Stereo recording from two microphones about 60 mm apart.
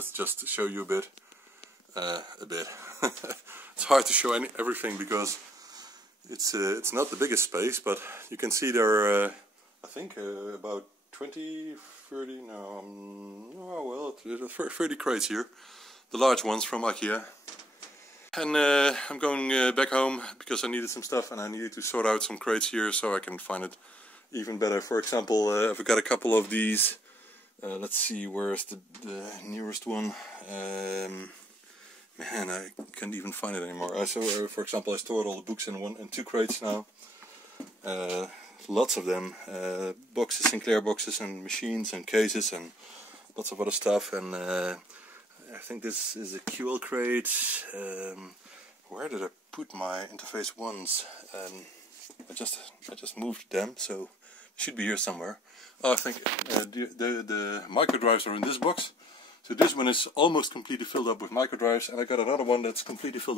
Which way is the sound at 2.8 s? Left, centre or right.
Right.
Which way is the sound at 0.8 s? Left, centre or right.
Right.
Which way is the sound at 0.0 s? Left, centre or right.
Right.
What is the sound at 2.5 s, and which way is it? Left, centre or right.
Speech, right.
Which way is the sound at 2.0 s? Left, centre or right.
Right.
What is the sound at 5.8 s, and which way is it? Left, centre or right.
Speech, right.